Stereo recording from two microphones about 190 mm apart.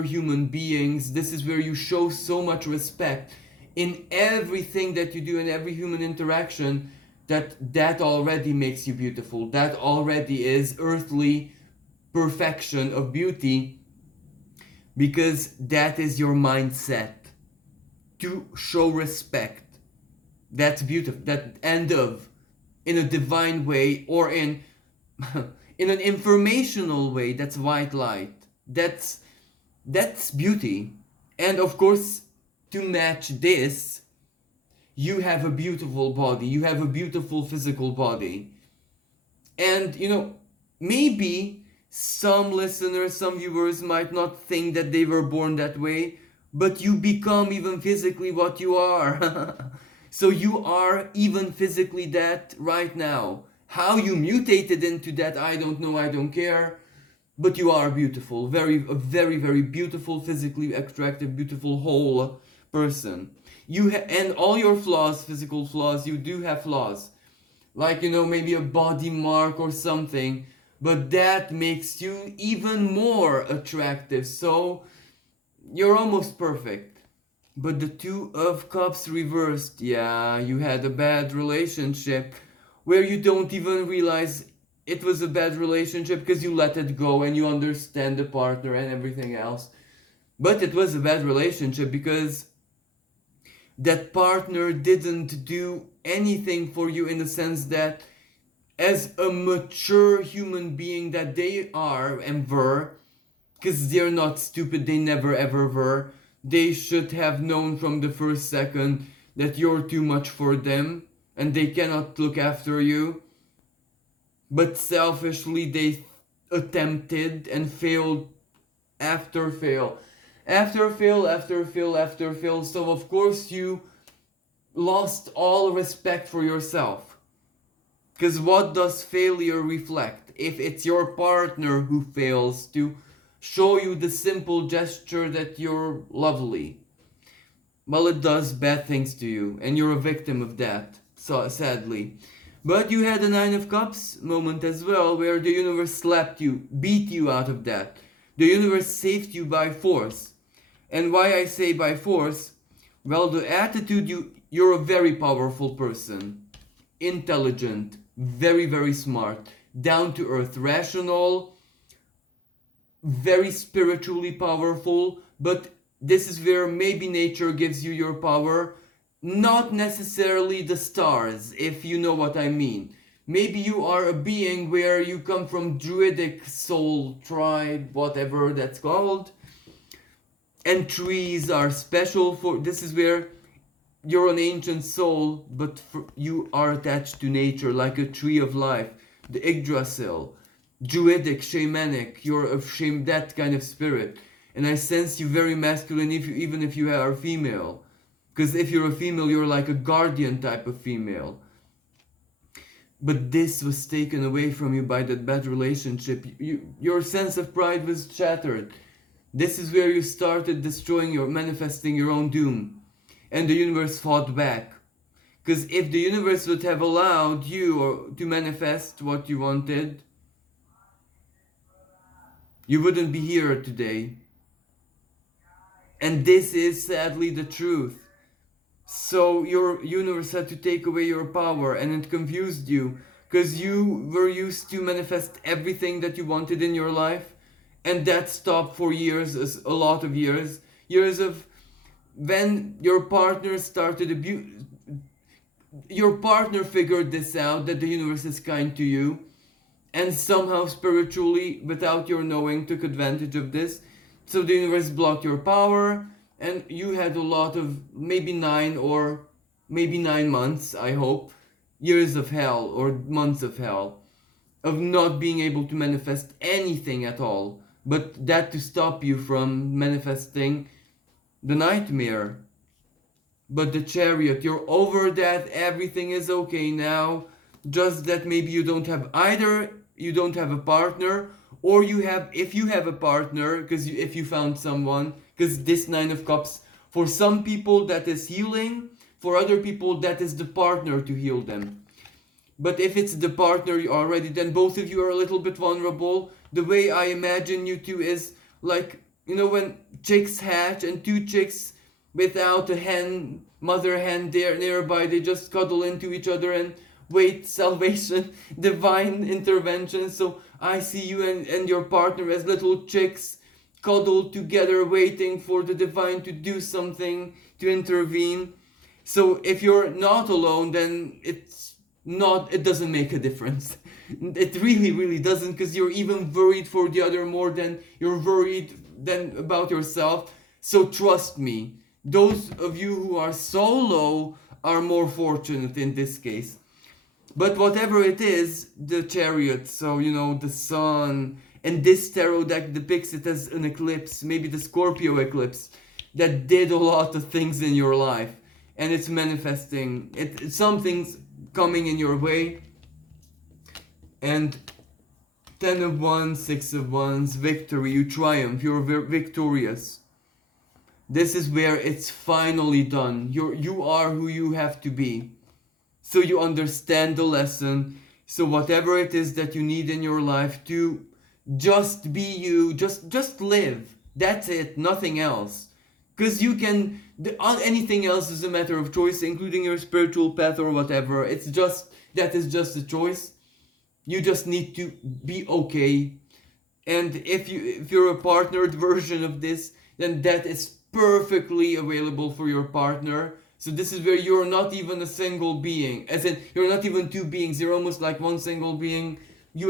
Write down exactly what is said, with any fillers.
human beings. This is where you show so much respect in everything that you do, in every human interaction, that that already makes you beautiful. That already is earthly perfection of beauty, because that is your mindset, to show respect. That's beautiful. That end of, in a divine way, or in in an informational way, that's white light. That's that's beauty. And of course, to match this, you have a beautiful body. You have a beautiful physical body. And, you know, maybe some listeners, some viewers might not think that they were born that way, but you become even physically what you are. So you are even physically that right now. How you mutated into that, I don't know, I don't care. But you are beautiful, very, a very, very beautiful, physically attractive, beautiful whole person. You ha- and all your flaws, physical flaws, you do have flaws. Like, you know, maybe a body mark or something. But that makes you even more attractive. So you're almost perfect. But the Two of Cups reversed. Yeah, you had a bad relationship where you don't even realize it was a bad relationship because you let it go and you understand the partner and everything else. But it was a bad relationship because that partner didn't do anything for you, in the sense that as a mature human being that they are and were, because they're not stupid, they never ever were, they should have known from the first second that you're too much for them and they cannot look after you. But selfishly they attempted and failed after fail. After fail, after fail, after fail. So of course you lost all respect for yourself. Because what does failure reflect? If it's your partner who fails to show you the simple gesture that you're lovely, well, it does bad things to you. And you're a victim of that, so sadly. But you had a Nine of Cups moment as well, where the universe slapped you, beat you out of that. The universe saved you by force. And why I say by force? Well, the attitude, you, you're a very powerful person. Intelligent, very, very smart, down to earth, rational, very spiritually powerful. But this is where maybe nature gives you your power. Not necessarily the stars, if you know what I mean. Maybe you are a being where you come from druidic soul tribe, whatever that's called. And trees are special for, this is where you're an ancient soul, but for, you are attached to nature like a tree of life. The Yggdrasil, druidic, shamanic, you're of shame, that kind of spirit. And I sense you very masculine, if you, even if you are female. Because if you're a female, you're like a guardian type of female. But this was taken away from you by that bad relationship. You, your sense of pride was shattered. This is where you started destroying your, manifesting your own doom. And the universe fought back. Because if the universe would have allowed you or, to manifest what you wanted, you wouldn't be here today. And this is sadly the truth. So your universe had to take away your power, and it confused you. Because you were used to manifest everything that you wanted in your life. And that stopped for years, a lot of years. Years of when your partner started abuse. Your partner figured this out, that the universe is kind to you. And somehow spiritually, without your knowing, took advantage of this. So the universe blocked your power. And you had a lot of, maybe nine or maybe nine months, I hope, years of hell or months of hell. Of not being able to manifest anything at all. But that to stop you from manifesting the nightmare. But the Chariot, you're over that, everything is okay now. Just that maybe you don't have either, you don't have a partner, or you have, if you have a partner, because if you found someone, because this Nine of Cups, for some people that is healing, for other people that is the partner to heal them. But if it's the partner already, then both of you are a little bit vulnerable. The way I imagine you two is like, you know, when chicks hatch and two chicks without a hen, mother hen there nearby, they just cuddle into each other and wait salvation, divine intervention. So I see you and, and your partner as little chicks cuddled together, waiting for the divine to do something, to intervene. So if you're not alone, then it's not, it doesn't make a difference. It really, really doesn't, because you're even worried for the other more than you're worried than about yourself. So trust me, those of you who are solo are more fortunate in this case. But whatever it is, the Chariot, so you know, the sun, and this tarot deck depicts it as an eclipse, maybe the Scorpio eclipse, that did a lot of things in your life. And it's manifesting, it, something's coming in your way. And Ten of Wands, Six of Wands, victory, you triumph, you're victorious. This is where it's finally done. You're, you are who you have to be. So you understand the lesson. So whatever it is that you need in your life to just be you, just, just live. That's it, nothing else. Because you can, the, anything else is a matter of choice, including your spiritual path or whatever. It's just, that is just a choice. You just need to be okay. And if, you, if you're a partnered version of this, then that is perfectly available for your partner. So this is where you're not even a single being. As in, you're not even two beings. You're almost like one single being.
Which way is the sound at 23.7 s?
55° left (ahead or behind).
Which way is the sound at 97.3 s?
50° left (ahead or behind).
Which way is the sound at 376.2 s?
50° left (ahead or behind).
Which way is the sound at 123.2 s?
50° left (ahead or behind).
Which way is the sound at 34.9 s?
50° left (ahead or behind).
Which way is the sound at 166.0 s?
50° left (ahead or behind).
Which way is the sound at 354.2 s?
55° left (ahead or behind).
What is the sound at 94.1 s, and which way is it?
Speech, 55° left (ahead or behind).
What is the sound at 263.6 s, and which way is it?
A man's voice, 50° left (ahead or behind).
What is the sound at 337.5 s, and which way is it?
Speech, 50° left (ahead or behind).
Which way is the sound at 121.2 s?
50° left (ahead or behind).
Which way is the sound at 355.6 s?
55° left (ahead or behind).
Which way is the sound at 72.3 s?
55° left (ahead or behind).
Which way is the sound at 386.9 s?
50° left (ahead or behind).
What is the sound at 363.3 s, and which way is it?
Speech, 50° left (ahead or behind).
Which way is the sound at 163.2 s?
50° left (ahead or behind).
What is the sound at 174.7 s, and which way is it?
Speech, 50° left (ahead or behind).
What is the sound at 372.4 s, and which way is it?
Speech, 55° left (ahead or behind).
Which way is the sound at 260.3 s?
50° left (ahead or behind).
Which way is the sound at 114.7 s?
50° left (ahead or behind).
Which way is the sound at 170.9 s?
55° left (ahead or behind).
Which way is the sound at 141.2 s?
55° left (ahead or behind).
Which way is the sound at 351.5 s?
55° left (ahead or behind).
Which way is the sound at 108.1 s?
50° left (ahead or behind).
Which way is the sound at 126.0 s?
50° left (ahead or behind).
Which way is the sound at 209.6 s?
50° left (ahead or behind).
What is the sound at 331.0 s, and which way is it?
Speech, 55° left (ahead or behind).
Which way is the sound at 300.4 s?
50° left (ahead or behind).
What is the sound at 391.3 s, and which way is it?
Speech, 50° left (ahead or behind).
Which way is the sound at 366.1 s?
50° left (ahead or behind).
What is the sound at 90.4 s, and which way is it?
Speech, 55° left (ahead or behind).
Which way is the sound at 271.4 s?
50° left (ahead or behind).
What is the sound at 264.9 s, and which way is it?
A man's voice, 50° left (ahead or behind).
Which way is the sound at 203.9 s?
55° left (ahead or behind).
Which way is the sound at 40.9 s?
50° left (ahead or behind).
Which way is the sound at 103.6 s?
55° left (ahead or behind).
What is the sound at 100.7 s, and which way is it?
Speech, 55° left (ahead or behind).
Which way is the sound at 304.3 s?
50° left (ahead or behind).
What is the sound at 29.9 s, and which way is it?
Speech, 50° left (ahead or behind).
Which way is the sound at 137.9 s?
50° left (ahead or behind).